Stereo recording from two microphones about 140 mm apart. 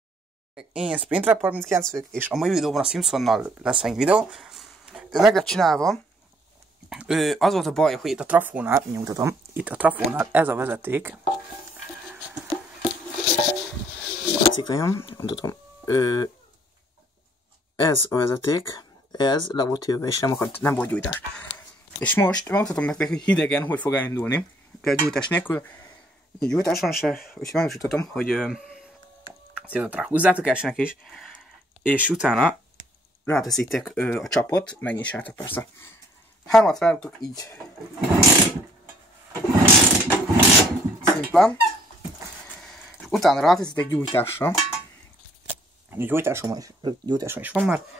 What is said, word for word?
Én Springtrap harminckilenc vagyok, és a mai videóban a Simpsonnal lesz egy videó. Ő meg lett csinálva. Ő, az volt a baj, hogy itt a trafónál, nyugtatom, itt a trafónál ez a vezeték. Látszik nagyon, nyugtatom. Ő, ez a vezeték, ez le volt jövve, és nem, akart, nem volt gyújtás. És most megmutatom nektek, hogy hidegen hogy fog elindulni. Kell gyújtás nélkül. Gyújtáson se, úgyhogy megmutatom, hogy szépen rá húzzátok elsőnek is, és utána ráteszitek ö, a csapot, megnyisátok persze. Hármat ráadtok így. Szimplán. És utána ráteszitek gyújtásra. Gyújtáson is, gyújtáson is van már.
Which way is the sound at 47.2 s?
15° right (ahead or behind).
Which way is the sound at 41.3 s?
5° left (ahead or behind).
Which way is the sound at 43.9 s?
20° left (ahead or behind).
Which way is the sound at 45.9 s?
15° right (ahead or behind).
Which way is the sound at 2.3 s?
5° right (ahead or behind).